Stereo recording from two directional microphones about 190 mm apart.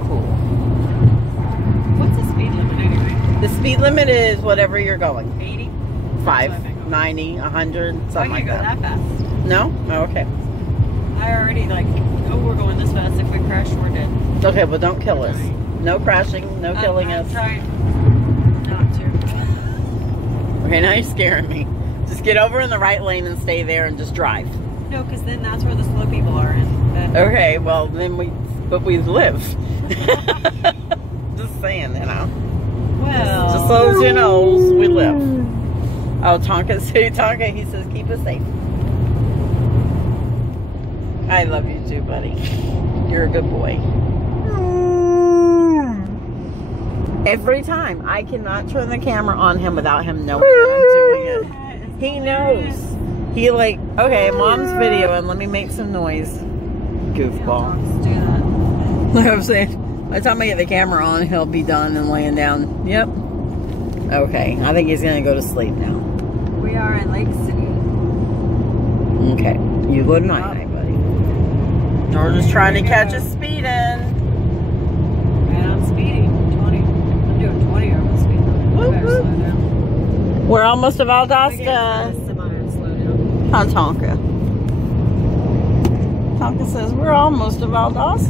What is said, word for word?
Cool. What's the speed limit anyway? The speed limit is whatever you're going. eighty? five, ninety, a hundred, something like that. I can't go that fast. No? Oh, okay. I already like, oh, we're going this fast. If we crash, we're dead. Okay, well, don't kill us. No crashing, no killing I'm, I'm us. Trying not to. Okay, now you're scaring me. Just get over in the right lane and stay there and just drive. No, because then that's where the slow people are. And okay, well, then we, but we live. Just saying, you know. Well. Just so as you know, we live. Oh, Tonka, see, Tonka, he says, keep us safe. I love you too, buddy. You're a good boy. Every time. I cannot turn the camera on him without him knowing that I'm doing it. He knows. He like, okay, mom's video and let me make some noise. Goofball. Do that. Like I'm saying, by the time I get the camera on, he'll be done and laying down. Yep. Okay, I think he's going to go to sleep now. We are in Lake City. Okay, you go tonight, night, buddy. We're just trying to catch us speeding. And I'm speeding. twenty. I'm doing twenty over the speed limit. Whoop, better slow down. We're almost to Valdosta. Huh, Tonka? Tonka says we're almost to Valdosta.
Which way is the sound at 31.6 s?
35° right (ahead or behind).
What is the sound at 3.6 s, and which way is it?
Speech, 30° right (ahead or behind).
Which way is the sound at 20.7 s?
30° right (ahead or behind).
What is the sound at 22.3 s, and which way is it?
Speech, 35° right (ahead or behind).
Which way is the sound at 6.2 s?
25° right (ahead or behind).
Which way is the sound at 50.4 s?
25° left (ahead or behind).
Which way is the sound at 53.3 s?
40° right (ahead or behind).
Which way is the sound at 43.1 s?
25° right (ahead or behind).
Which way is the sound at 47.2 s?
40° right (ahead or behind).